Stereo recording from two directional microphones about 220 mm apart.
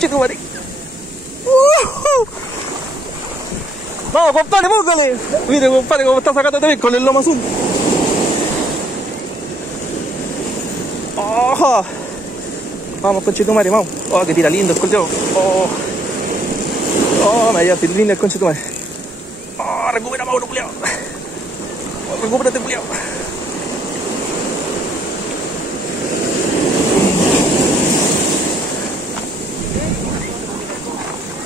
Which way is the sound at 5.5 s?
Centre (ahead or behind).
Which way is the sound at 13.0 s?
10° left (ahead or behind).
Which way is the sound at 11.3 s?
5° left (ahead or behind).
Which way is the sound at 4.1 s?
5° right (ahead or behind).